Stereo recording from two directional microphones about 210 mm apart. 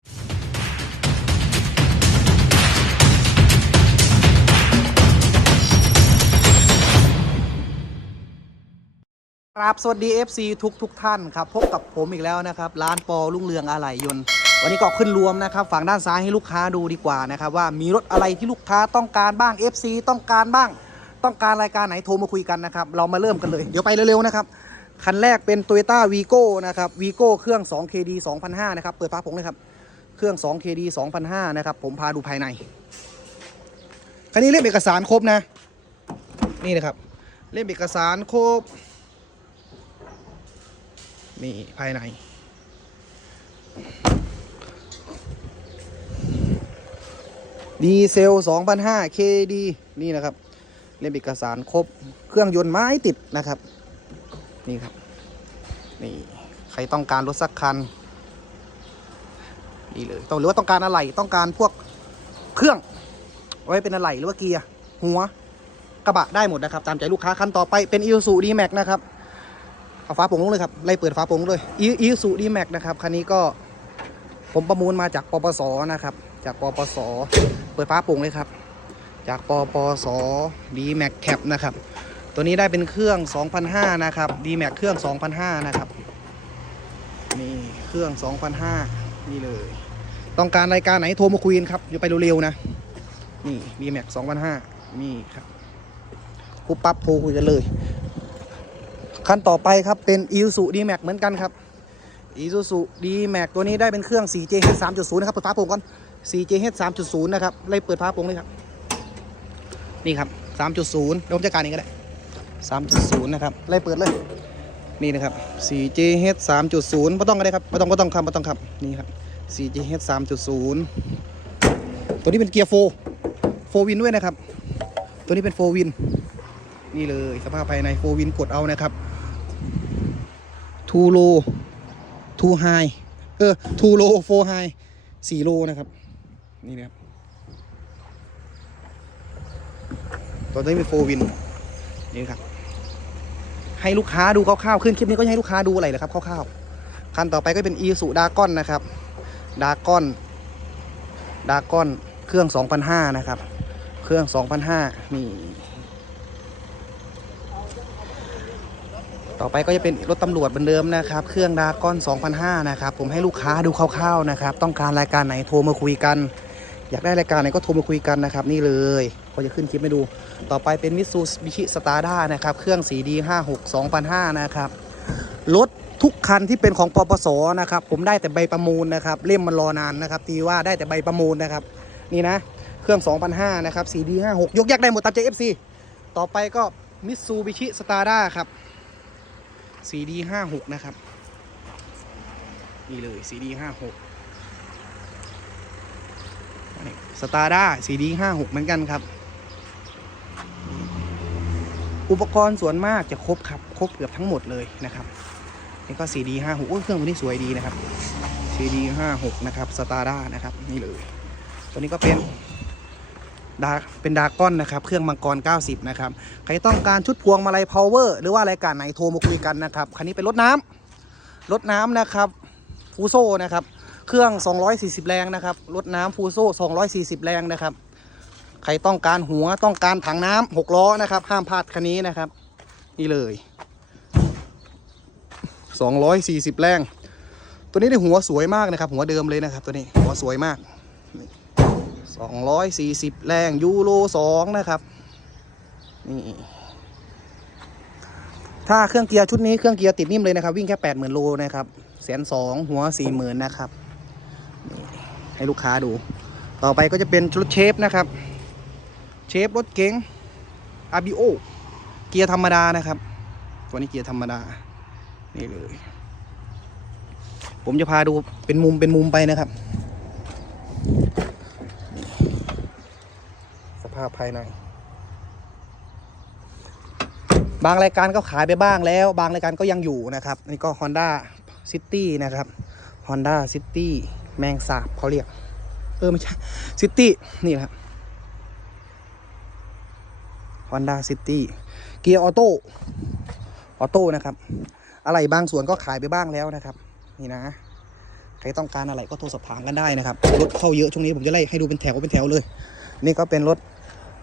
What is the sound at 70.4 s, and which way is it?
A man's voice, centre (ahead or behind).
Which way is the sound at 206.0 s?
Centre (ahead or behind).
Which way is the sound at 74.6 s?
10° right (ahead or behind).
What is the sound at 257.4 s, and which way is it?
Speech, 10° right (ahead or behind).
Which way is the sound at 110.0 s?
5° right (ahead or behind).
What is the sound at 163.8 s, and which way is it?
Speech, 5° right (ahead or behind).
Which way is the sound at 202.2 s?
10° left (ahead or behind).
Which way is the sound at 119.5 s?
5° right (ahead or behind).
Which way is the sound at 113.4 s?
20° left (ahead or behind).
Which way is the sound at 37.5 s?
Centre (ahead or behind).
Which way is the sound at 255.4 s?
20° right (ahead or behind).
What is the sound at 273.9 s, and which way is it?
Speech, 10° right (ahead or behind).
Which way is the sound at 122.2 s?
15° right (ahead or behind).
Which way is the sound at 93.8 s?
5° right (ahead or behind).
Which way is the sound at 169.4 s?
10° left (ahead or behind).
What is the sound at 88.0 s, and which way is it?
A man's voice, 5° right (ahead or behind).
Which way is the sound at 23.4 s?
10° right (ahead or behind).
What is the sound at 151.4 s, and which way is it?
A man's voice, 5° right (ahead or behind).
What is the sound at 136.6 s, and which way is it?
Speech, 5° right (ahead or behind).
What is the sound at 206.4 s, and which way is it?
Speech, 10° right (ahead or behind).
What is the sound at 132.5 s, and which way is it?
Speech, 15° right (ahead or behind).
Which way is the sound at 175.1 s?
20° right (ahead or behind).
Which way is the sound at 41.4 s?
5° right (ahead or behind).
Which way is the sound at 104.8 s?
10° right (ahead or behind).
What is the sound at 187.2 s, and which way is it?
Speech, 5° right (ahead or behind).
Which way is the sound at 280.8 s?
10° right (ahead or behind).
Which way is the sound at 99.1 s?
5° right (ahead or behind).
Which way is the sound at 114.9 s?
5° right (ahead or behind).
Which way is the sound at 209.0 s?
10° right (ahead or behind).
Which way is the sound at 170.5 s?
Centre (ahead or behind).